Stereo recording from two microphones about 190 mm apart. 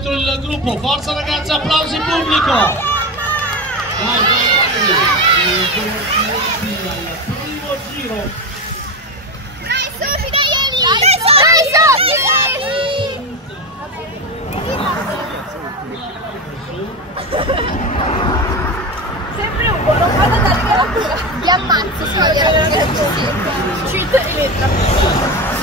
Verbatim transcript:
Il gruppo, forza ragazzi, applausi pubblico! Al primo giro. Dai Sofi, dai Eli! Dai Sofi, dai Eli! Sempre un po', non vado ad arrivare a cura. Vi ammazzo, Sonia, perché non ci siete. Cheat e lettera.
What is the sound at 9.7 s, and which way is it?
Children playing, 55° right (ahead or behind).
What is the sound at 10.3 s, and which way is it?
Child singing, 25° right (ahead or behind).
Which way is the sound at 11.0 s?
30° right (ahead or behind).